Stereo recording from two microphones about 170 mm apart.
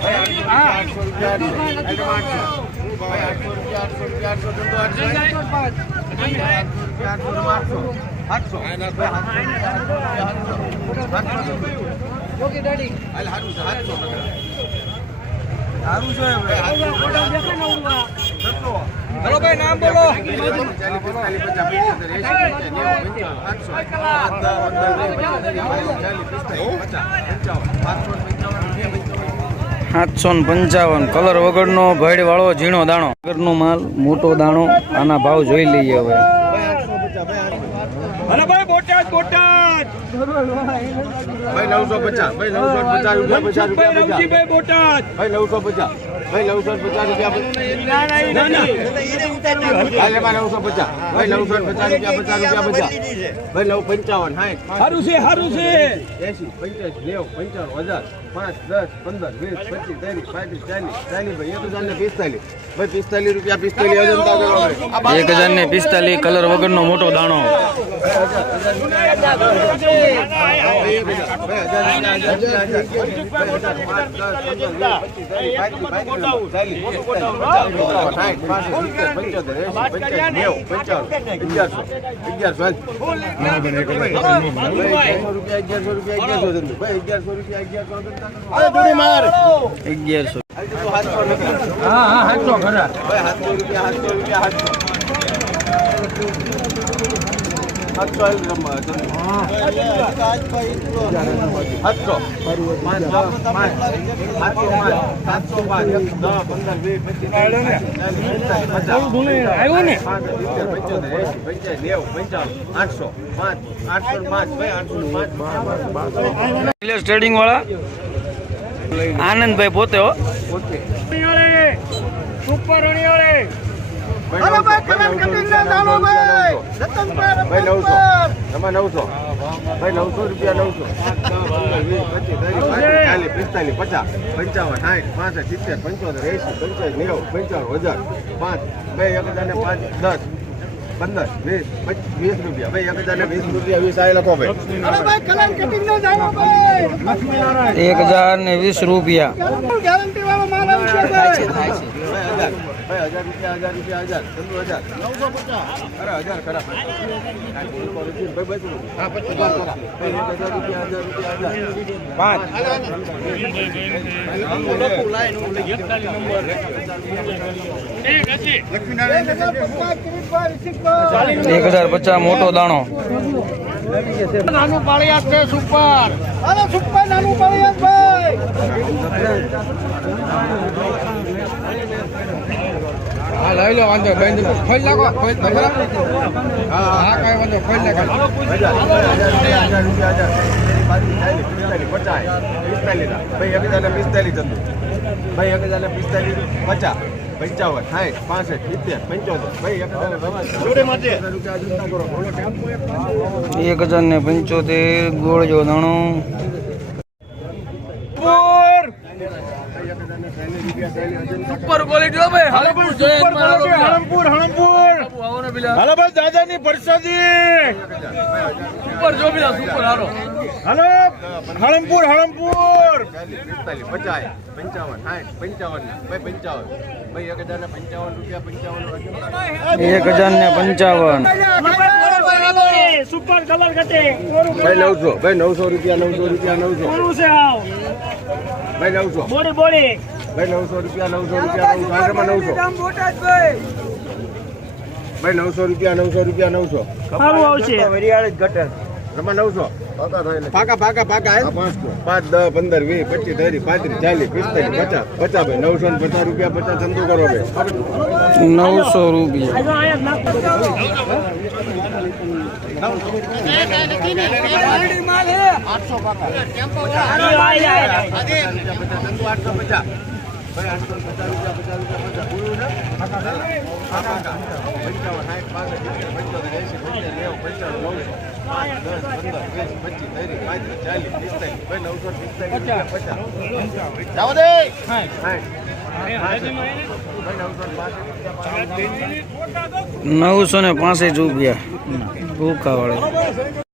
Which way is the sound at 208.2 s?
30° left (ahead or behind).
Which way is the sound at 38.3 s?
80° left.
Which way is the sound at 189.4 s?
60° left (ahead or behind).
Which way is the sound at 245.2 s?
Centre (ahead or behind).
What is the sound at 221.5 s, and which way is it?
A man's voice, 65° left (ahead or behind).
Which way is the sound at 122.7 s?
60° left (ahead or behind).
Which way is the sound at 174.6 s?
60° left (ahead or behind).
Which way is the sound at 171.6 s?
Centre (ahead or behind).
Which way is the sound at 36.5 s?
60° right (ahead or behind).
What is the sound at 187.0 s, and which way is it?
Speech, 70° left (ahead or behind).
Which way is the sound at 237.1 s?
50° left (ahead or behind).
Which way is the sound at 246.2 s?
50° right (ahead or behind).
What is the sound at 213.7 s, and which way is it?
Speech, 65° left (ahead or behind).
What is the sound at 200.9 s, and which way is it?
Speech, 60° left (ahead or behind).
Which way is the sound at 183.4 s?
65° left (ahead or behind).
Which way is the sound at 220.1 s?
70° left (ahead or behind).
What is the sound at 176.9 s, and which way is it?
Vehicle, 25° left (ahead or behind).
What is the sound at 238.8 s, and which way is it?
Speech, 5° left (ahead or behind).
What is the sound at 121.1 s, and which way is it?
Boat, 65° left (ahead or behind).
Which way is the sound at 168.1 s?
55° left (ahead or behind).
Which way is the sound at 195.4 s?
30° left (ahead or behind).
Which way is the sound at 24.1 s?
35° left (ahead or behind).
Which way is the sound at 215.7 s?
70° left (ahead or behind).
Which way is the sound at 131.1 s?
45° left (ahead or behind).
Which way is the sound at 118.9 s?
5° right (ahead or behind).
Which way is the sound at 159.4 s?
50° left (ahead or behind).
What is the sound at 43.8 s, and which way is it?
Speech, 70° left (ahead or behind).